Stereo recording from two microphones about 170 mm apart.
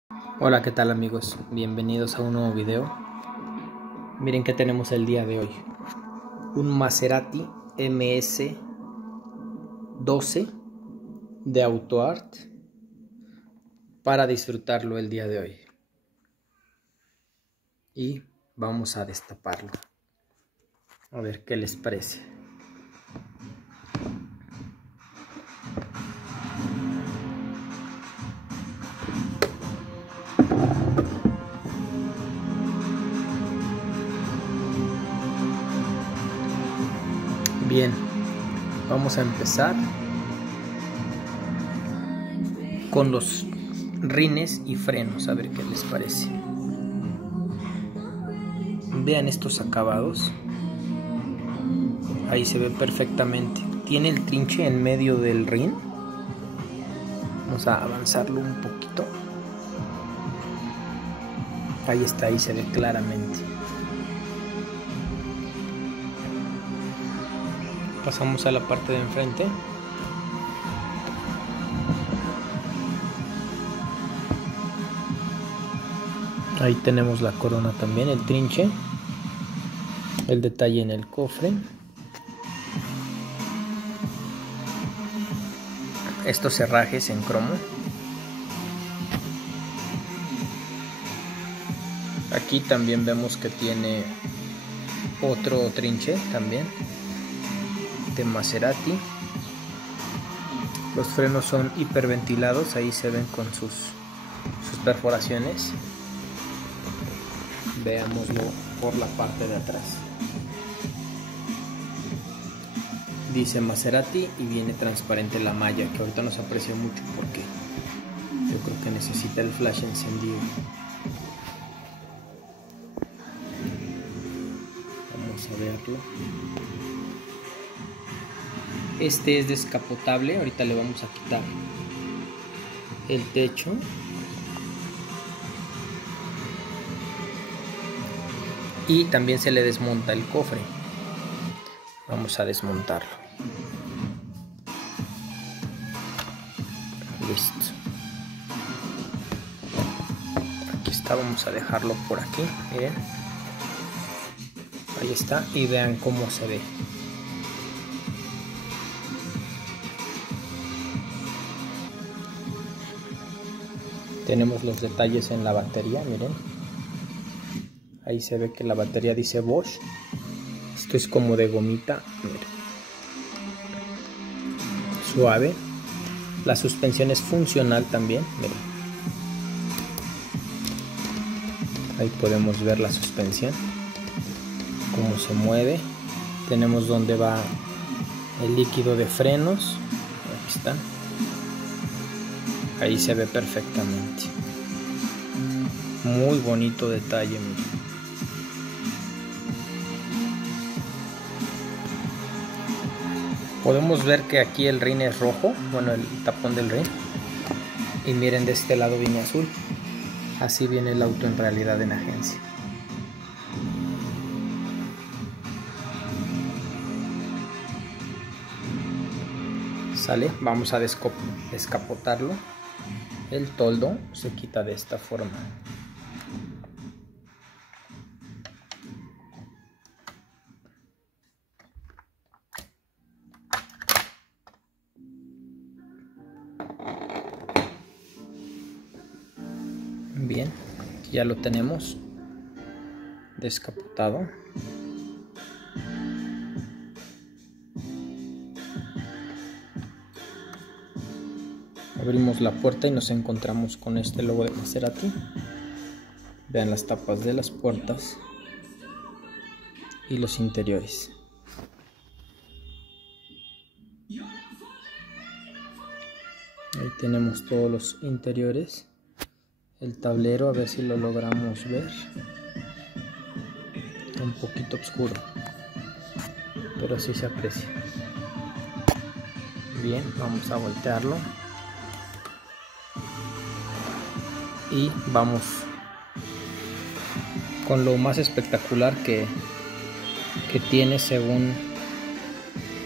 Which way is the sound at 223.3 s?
25° left (ahead or behind).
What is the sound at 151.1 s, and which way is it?
Speech, 15° right (ahead or behind).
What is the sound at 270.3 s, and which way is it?
Speech, 40° left (ahead or behind).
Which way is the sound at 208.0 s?
5° right (ahead or behind).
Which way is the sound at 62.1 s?
30° right (ahead or behind).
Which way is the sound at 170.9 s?
20° right (ahead or behind).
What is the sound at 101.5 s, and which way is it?
Speech, 25° left (ahead or behind).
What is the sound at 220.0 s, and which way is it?
Speech, 10° right (ahead or behind).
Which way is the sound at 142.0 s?
20° right (ahead or behind).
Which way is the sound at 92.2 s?
20° left (ahead or behind).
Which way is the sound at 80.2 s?
15° right (ahead or behind).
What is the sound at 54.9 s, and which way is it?
Speech, 45° right (ahead or behind).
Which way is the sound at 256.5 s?
40° left (ahead or behind).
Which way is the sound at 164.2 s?
20° right (ahead or behind).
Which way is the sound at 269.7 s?
40° left (ahead or behind).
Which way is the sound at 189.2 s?
25° right (ahead or behind).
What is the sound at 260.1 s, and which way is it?
Speech, 40° left (ahead or behind).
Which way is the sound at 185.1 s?
10° right (ahead or behind).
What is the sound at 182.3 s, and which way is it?
Speech, 20° right (ahead or behind).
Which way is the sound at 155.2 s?
15° right (ahead or behind).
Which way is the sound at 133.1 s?
50° left (ahead or behind).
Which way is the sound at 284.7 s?
25° right (ahead or behind).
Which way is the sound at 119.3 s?
60° left (ahead or behind).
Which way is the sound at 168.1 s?
20° right (ahead or behind).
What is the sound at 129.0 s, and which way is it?
Speech, 70° left (ahead or behind).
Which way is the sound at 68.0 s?
70° right (ahead or behind).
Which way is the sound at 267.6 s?
50° left (ahead or behind).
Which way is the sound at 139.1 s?
60° right (ahead or behind).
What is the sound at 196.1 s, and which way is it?
Speech, 5° left (ahead or behind).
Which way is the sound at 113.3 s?
60° left (ahead or behind).